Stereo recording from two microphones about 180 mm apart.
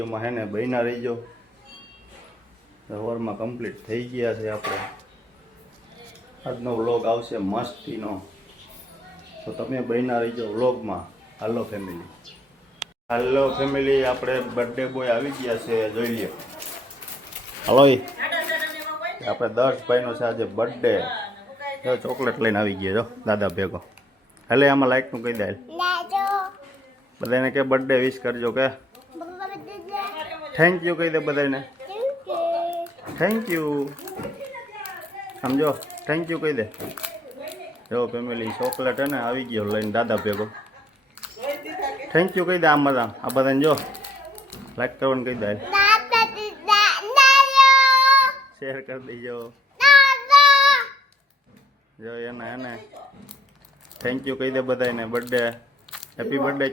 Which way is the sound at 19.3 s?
15° right (ahead or behind).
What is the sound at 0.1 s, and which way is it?
Speech, 10° right (ahead or behind).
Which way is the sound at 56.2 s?
20° right (ahead or behind).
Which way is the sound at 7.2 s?
10° right (ahead or behind).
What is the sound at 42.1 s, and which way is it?
Speech, 20° right (ahead or behind).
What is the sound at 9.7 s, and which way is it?
Speech, 10° right (ahead or behind).